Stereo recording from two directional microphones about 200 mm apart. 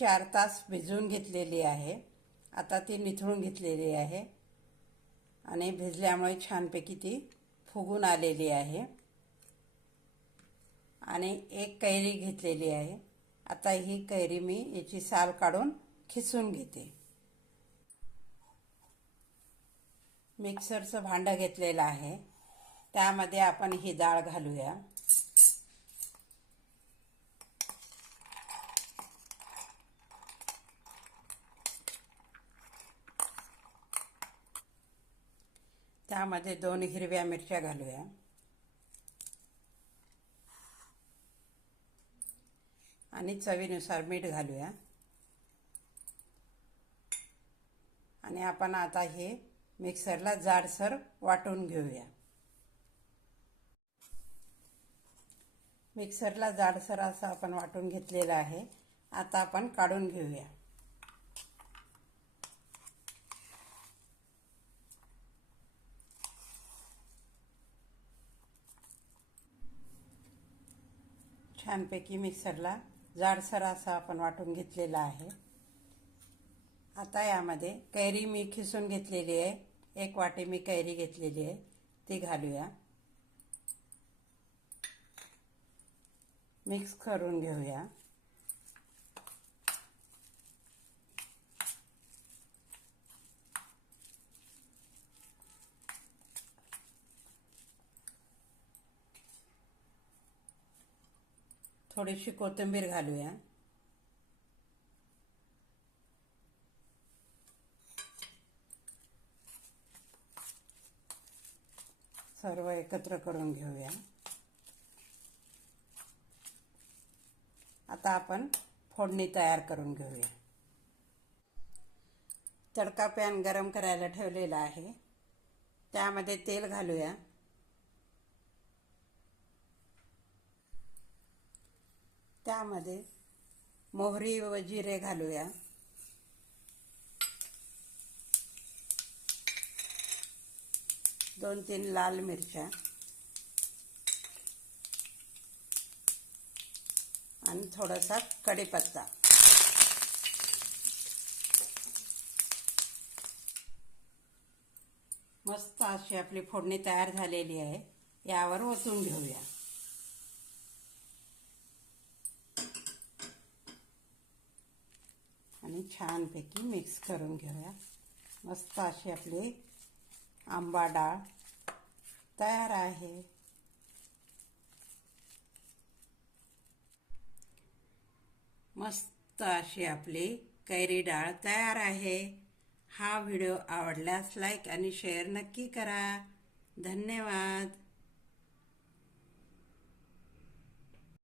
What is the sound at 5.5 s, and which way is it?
A woman's voice, 20° right (ahead or behind).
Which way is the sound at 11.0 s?
25° right (ahead or behind).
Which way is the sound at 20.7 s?
25° right (ahead or behind).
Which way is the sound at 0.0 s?
20° right (ahead or behind).